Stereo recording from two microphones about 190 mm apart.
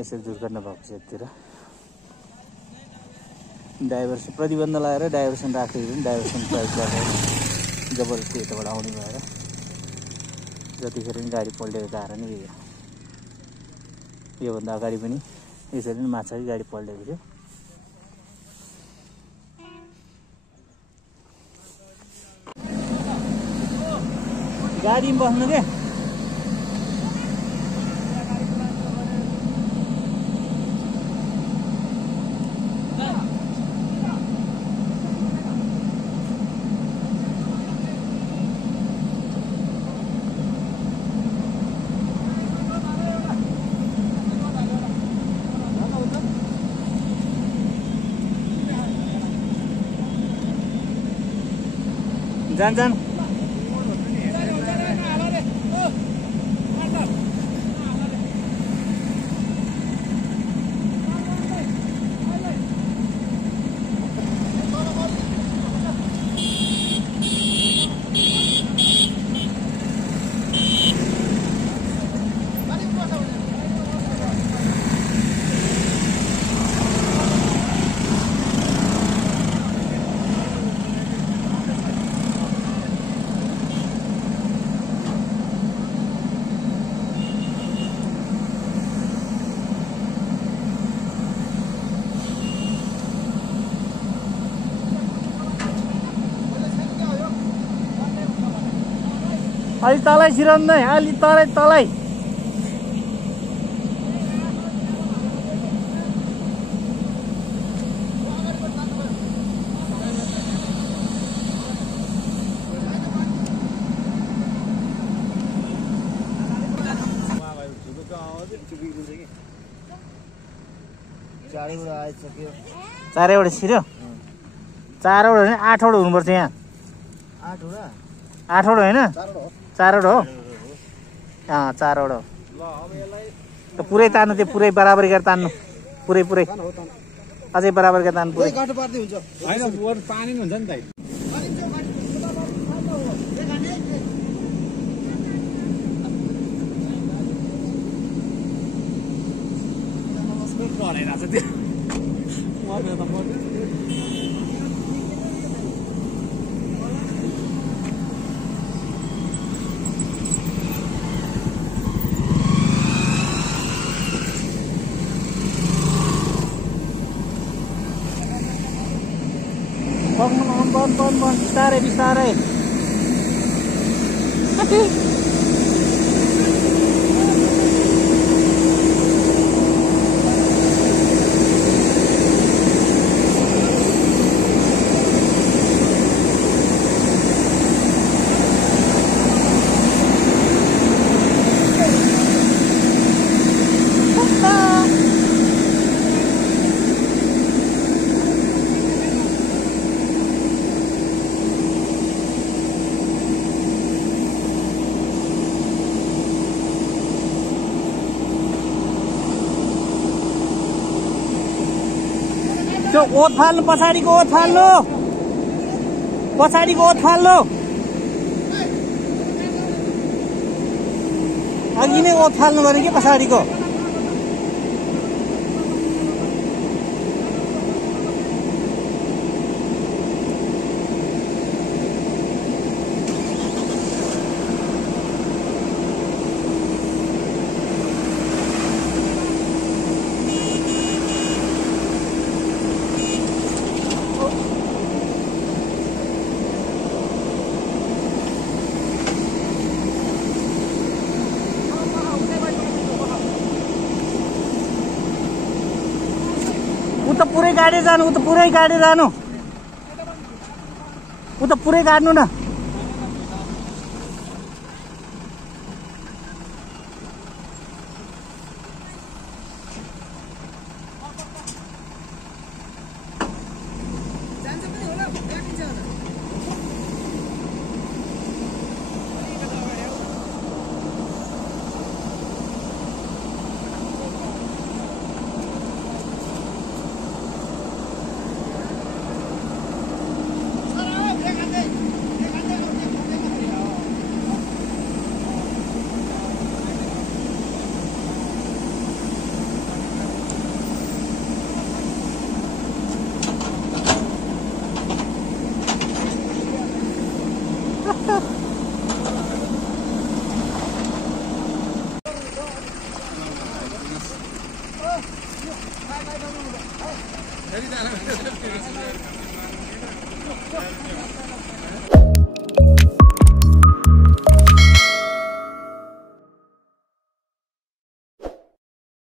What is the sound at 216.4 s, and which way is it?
Speech, 10° right (ahead or behind).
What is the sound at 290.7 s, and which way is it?
Vehicle, 35° left (ahead or behind).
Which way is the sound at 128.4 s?
Centre (ahead or behind).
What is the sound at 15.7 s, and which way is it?
Speech, 20° right (ahead or behind).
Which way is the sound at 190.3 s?
55° left (ahead or behind).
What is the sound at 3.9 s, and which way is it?
Speech, 10° right (ahead or behind).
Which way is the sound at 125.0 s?
Centre (ahead or behind).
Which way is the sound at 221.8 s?
15° right (ahead or behind).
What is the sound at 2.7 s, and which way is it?
Vehicle, 40° left (ahead or behind).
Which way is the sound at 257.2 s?
10° left (ahead or behind).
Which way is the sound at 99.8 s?
10° right (ahead or behind).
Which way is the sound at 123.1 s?
5° right (ahead or behind).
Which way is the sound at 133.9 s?
10° right (ahead or behind).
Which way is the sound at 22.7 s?
20° right (ahead or behind).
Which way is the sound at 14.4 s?
5° right (ahead or behind).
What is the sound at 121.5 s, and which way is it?
Speech, 20° right (ahead or behind).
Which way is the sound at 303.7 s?
25° left (ahead or behind).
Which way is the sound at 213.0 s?
10° right (ahead or behind).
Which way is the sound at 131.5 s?
Centre (ahead or behind).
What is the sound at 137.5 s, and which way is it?
A man's voice, 10° right (ahead or behind).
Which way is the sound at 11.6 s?
10° right (ahead or behind).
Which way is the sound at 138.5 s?
30° left (ahead or behind).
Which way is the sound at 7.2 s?
50° right (ahead or behind).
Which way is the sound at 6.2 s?
40° left (ahead or behind).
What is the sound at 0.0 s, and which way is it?
Speech, 15° right (ahead or behind).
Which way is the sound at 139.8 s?
40° left (ahead or behind).